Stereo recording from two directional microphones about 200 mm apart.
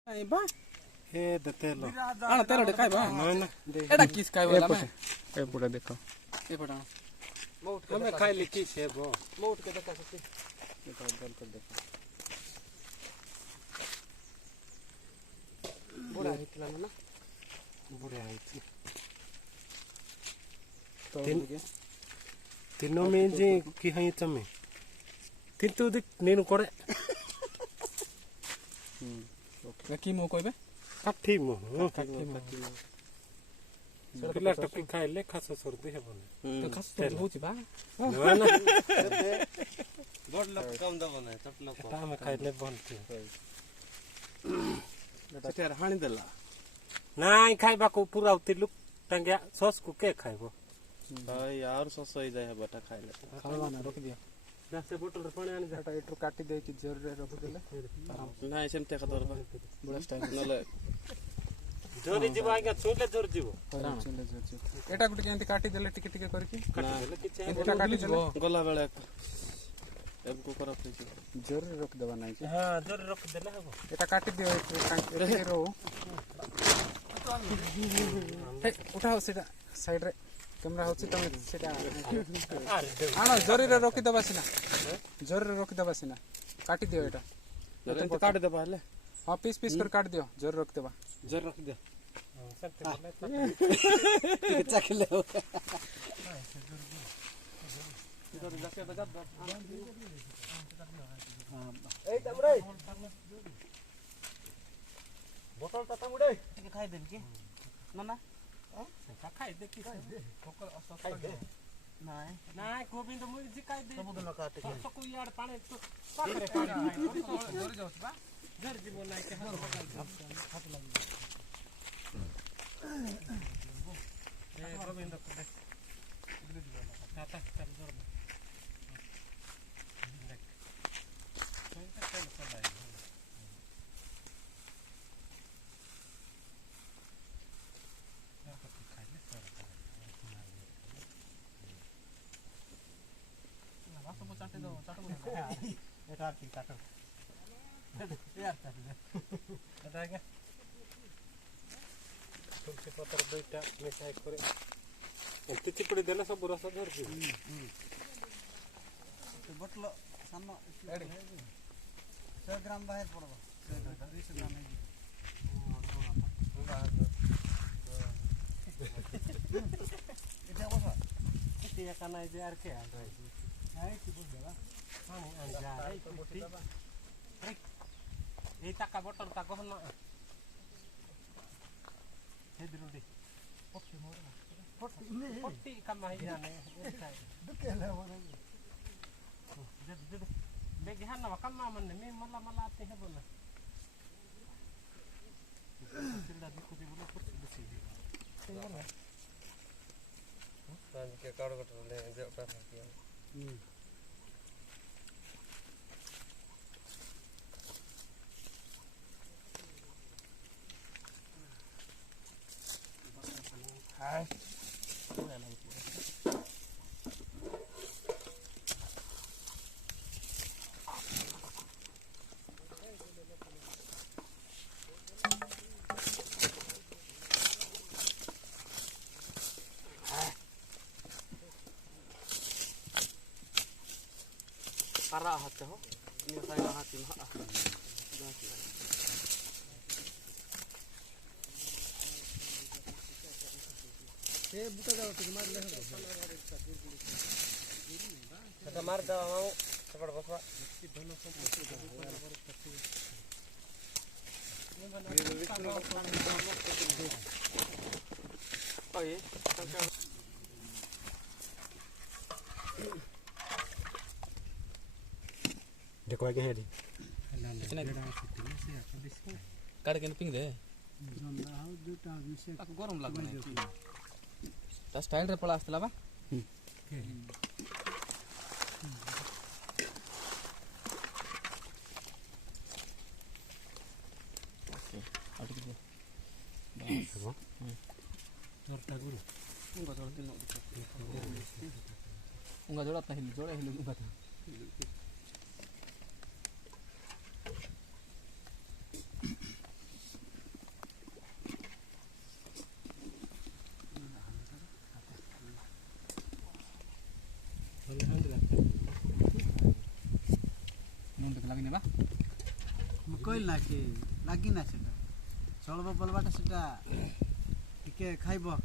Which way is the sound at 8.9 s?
25° left (ahead or behind).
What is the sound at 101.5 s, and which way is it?
Speech, 30° right (ahead or behind).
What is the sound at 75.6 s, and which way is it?
Speech, 20° right (ahead or behind).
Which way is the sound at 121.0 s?
30° left (ahead or behind).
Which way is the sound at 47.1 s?
10° left (ahead or behind).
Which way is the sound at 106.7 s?
10° right (ahead or behind).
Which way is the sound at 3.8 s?
25° left (ahead or behind).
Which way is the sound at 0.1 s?
30° left (ahead or behind).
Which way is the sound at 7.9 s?
55° left (ahead or behind).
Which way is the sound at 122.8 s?
Centre (ahead or behind).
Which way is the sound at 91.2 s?
30° right (ahead or behind).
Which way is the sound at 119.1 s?
10° left (ahead or behind).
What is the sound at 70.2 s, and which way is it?
Speech, 40° left (ahead or behind).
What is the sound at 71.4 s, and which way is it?
Speech, 15° left (ahead or behind).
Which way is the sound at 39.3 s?
45° left (ahead or behind).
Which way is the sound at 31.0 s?
10° left (ahead or behind).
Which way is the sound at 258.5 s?
60° right (ahead or behind).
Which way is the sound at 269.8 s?
30° right (ahead or behind).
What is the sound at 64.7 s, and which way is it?
Speech, 15° left (ahead or behind).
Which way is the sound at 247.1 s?
55° right (ahead or behind).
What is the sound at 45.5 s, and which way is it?
Speech, 45° left (ahead or behind).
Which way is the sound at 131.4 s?
20° left (ahead or behind).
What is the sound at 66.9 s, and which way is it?
Speech, 30° left (ahead or behind).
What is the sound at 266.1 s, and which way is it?
Speech, 30° left (ahead or behind).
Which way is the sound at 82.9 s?
60° right (ahead or behind).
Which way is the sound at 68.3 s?
40° left (ahead or behind).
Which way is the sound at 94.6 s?
30° right (ahead or behind).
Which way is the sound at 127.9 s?
40° left (ahead or behind).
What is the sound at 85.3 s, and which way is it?
Speech, 15° left (ahead or behind).